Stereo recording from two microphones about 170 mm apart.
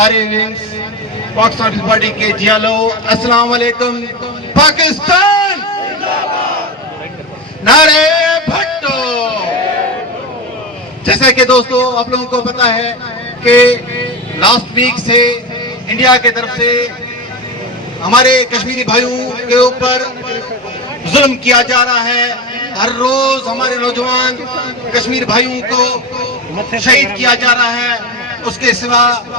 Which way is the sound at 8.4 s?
30° left (ahead or behind).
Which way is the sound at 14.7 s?
30° left (ahead or behind).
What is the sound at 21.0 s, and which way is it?
A man's voice, 35° left (ahead or behind).